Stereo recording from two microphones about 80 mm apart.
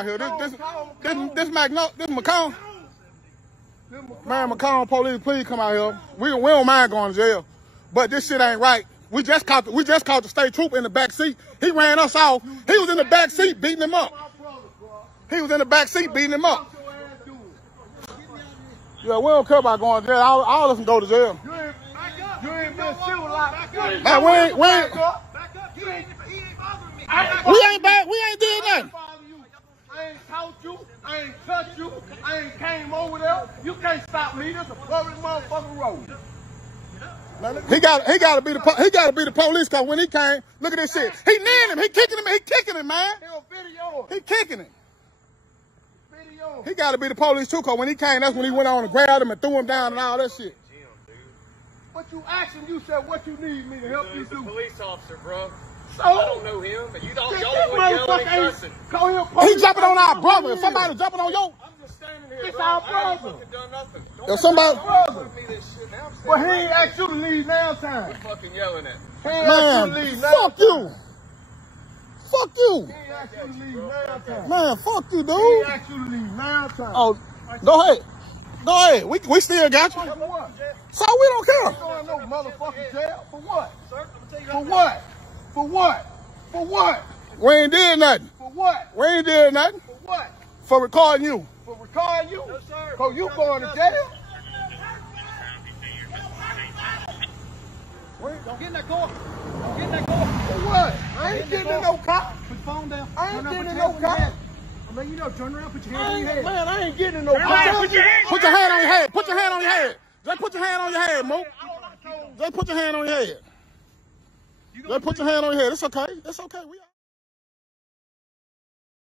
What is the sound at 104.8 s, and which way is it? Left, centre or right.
A man's voice, left.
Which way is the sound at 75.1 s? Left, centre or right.
Left.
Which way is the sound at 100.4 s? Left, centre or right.
Left.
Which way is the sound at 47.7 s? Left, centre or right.
Left.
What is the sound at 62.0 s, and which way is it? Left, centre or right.
Speech, left.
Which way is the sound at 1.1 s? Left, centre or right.
Centre.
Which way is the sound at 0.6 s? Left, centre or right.
Left.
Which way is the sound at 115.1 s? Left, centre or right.
Centre.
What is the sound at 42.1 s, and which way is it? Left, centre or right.
A woman's voice, left.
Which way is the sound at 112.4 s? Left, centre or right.
Centre.